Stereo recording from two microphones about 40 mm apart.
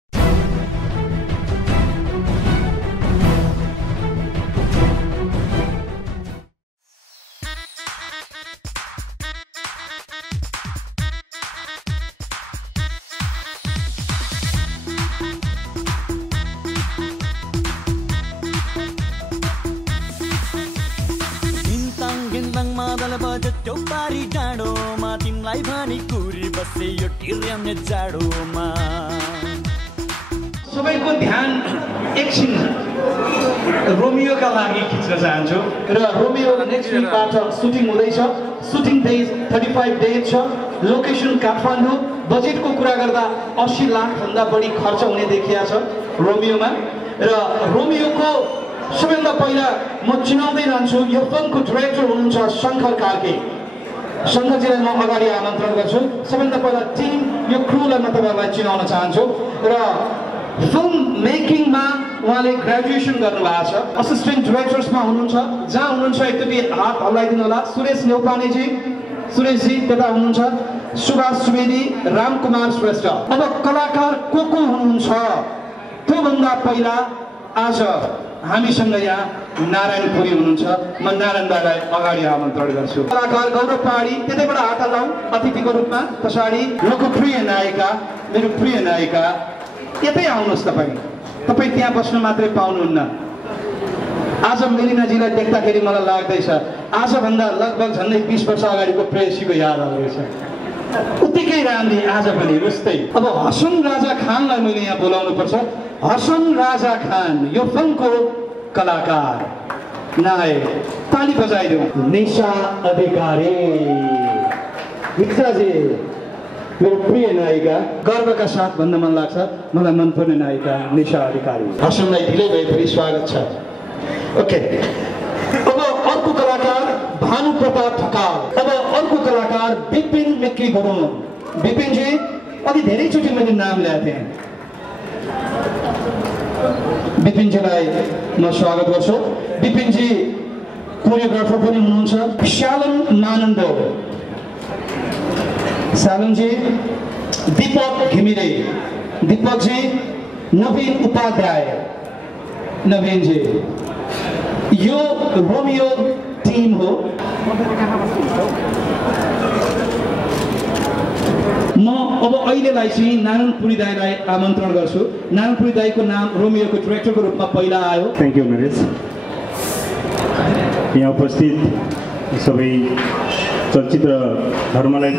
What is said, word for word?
चौपारी डाँडोमा तिमलाई भनी कुरी बसे यो टिर्याउने जाडोमा सबैको ध्यान एकछिन रोमियोका लागि खिच्न चाहन्छु र रोमियो नेक्स्ट वीकबाट सुटिङ हुँदैछ सुटिङ डेज पैंतीस डेज छ लोकेसन काठमाडौँ बजेटको कुरा गर्दा अस्सी लाख भन्दा बढी खर्च हुने देखिया छ रोमियोमा र रोमियोको सबैभन्दा पहिला म चिनाउँदै रहन्छु यो फिल्मको डाइरेक्टर हुनुहुन्छ शङ्कर कार्के शङ्करजीलाई म अगाडि आमन्त्रण गर्छु सबैभन्दा पहिला टिम यो क्रूलाई म तपाईँहरूलाई चिनाउन चाहन्छु र फिल्म मेकिङमा उहाँले ग्रेजुएसन गर्नुभएको छ असिस्टेन्ट डाइरेक्टर्समा हुनुहुन्छ जहाँ हुनुहुन्छ एकचोटि हात हल्लाइदिनु होला सुरेश नेउपानेजी सुरेशजी त्यता हुनुहुन्छ सुभाष सुवेदी रामकुमार श्रेष्ठ अब कलाकार को को हुनुहुन्छ त्योभन्दा पहिला आज हामीसँग यहाँ नारायण पुरी हुनुहुन्छ म नारायण दाइलाई अगाडि आमन्त्रण गर्छु कलाकार गौरव पहाडी त्यतैबाट हात हल्लाउँ अतिथिको रूपमा पछाडि लोकप्रिय नायिका मेरो प्रिय नायिका यतै आउनुहोस् तपाईँ तपाईँ त्यहाँ बस्न मात्रै पाउनुहुन्न आज मेलिनाजीलाई देख्दाखेरि मलाई लाग्दैछ आजभन्दा लगभग झन्डै बीस वर्ष अगाडिको प्रेयसीको याद आउँदैछ उत्तिकै राम्री आज पनि उस्तै अब हसन राजा खानलाई मैले यहाँ बोलाउनु पर्छ हसन राजा खान यो फिल्मको कलाकार नायक ताली बजाइदिउँ निशा अधिकारी निशाजी मेरो प्रिय नायिका गर्वका साथ भन्न मन लाग्छ मलाई मनपर्ने नायिका निशा अधिकारी हसनलाई ढिलै भए पनि स्वागत छ ओके अब अर्को कलाकार भानु प्रताप ढकाल अब अर्को कलाकार विपिन मिक्की गुरुङ विपिनजी अघि धेरैचोटि मैले नाम ल्याएको थिएँ विपिनजीलाई म स्वागत गर्छु विपिनजी कोरियोग्राफर पनि हुनुहुन्छ श्यालन मानन्द श्यालनजी दीपक घिमिरे दीपकजी नवीन उपाध्याय नवीनजी यो रोमियो टिम हो म अब अहिलेलाई चाहिँ नारायण पुरी दाईलाई आमन्त्रण गर्छु नारायण पुरी दाईको नाम रोमियोको डाइरेक्टरको रूपमा पहिला आयो थ्याङ्क यू नरेश यहाँ उपस्थित सबै चलचित्र धर्मलाई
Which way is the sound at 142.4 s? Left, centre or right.
Centre.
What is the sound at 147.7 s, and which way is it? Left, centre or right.
Speech, centre.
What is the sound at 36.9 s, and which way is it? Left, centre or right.
Speech, centre.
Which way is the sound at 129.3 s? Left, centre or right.
Centre.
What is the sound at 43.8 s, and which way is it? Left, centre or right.
A man's voice, centre.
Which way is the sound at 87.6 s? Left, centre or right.
Centre.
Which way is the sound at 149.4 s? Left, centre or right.
Centre.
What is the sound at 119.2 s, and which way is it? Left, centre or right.
A man's voice, centre.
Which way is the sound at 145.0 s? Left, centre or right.
Left.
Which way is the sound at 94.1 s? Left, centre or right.
Centre.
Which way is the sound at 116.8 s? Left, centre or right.
Centre.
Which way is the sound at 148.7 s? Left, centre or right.
Centre.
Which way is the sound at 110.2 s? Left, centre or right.
Centre.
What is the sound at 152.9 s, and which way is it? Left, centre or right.
Speech, centre.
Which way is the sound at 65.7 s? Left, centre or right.
Centre.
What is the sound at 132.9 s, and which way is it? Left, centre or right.
Speech, centre.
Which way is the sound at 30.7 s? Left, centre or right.
Centre.